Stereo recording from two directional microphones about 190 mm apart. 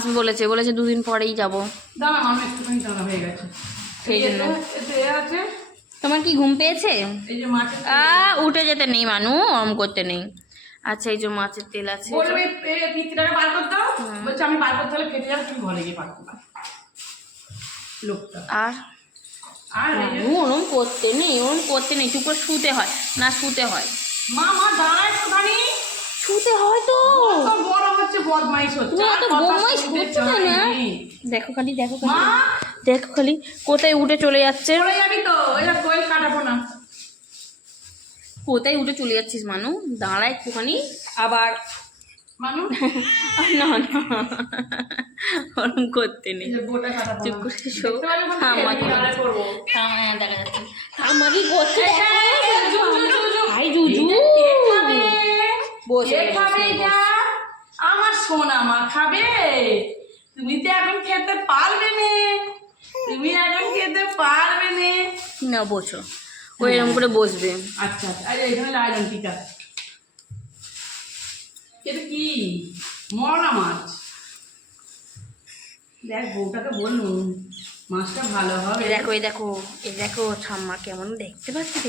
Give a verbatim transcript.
বলেছে বলেছে দুদিন পরেই যাবো। দাঁড়া আমি একটুখানি দাঁড়া হয়ে গেছে সেই জন্য। তোমার কি ঘুম পেয়েছে? এই যে মাছের আ উঠে যেতে নেই মানু, অম করতে নেই। আচ্ছা এই যে মাছের তেল আছে, বলবে পিতরাটা বার করতে দাও, বলছে আমি বার করতে হলে ফেটে যাবে, তুমি ঘরে গিয়ে বার করবা লোকটা। আর আর ওরম করতে নেই, ওরম করতে নেই, চুপ করে শুতে হয় না, শুতে হয়। মা মা দাঁড়া একটুখানি, শুতে হয় তো। বড় হচ্ছে বদমাইশ হচ্ছে, তুমি তো বদমাইশ হচ্ছে না। দেখো খালি দেখো খালি মা, দেখো খালি কোথায় উঠে চলে যাচ্ছে। চলে যাবি তো, এটা কোয়েল কাটাবো না। কোথায় উঠে চলে যাচ্ছিস মানু? দাঁড়া একটুখানি। আবার মানু না না ওরম করতে নেই, চুপ করে শো। থামাকি হ্যাঁ দেখা যাচ্ছে, থামাকি করছে। হাই জুজু বসে খাবে, আমার সোনা মা খাবে। তুমি তো এখন খেতে পারবে না, তুমি এখন খেতে পারবে না। না বসো, ও এরকম করে বসবে। আচ্ছা আরে এখানে লাইলন টিকা, এটা কি মরা মাছ। দেখ বউটাকে বলুন মাছটা ভালো হবে। দেখো এই দেখো এই দেখো ঠাম্মা কেমন দেখতে পাচ্ছি,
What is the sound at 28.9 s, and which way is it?
A woman's voice, 25° left (ahead or behind).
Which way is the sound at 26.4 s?
35° left (ahead or behind).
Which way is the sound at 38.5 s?
15° left (ahead or behind).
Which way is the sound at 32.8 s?
Centre (ahead or behind).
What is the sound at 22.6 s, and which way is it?
Speech, 5° left (ahead or behind).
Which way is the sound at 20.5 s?
20° left (ahead or behind).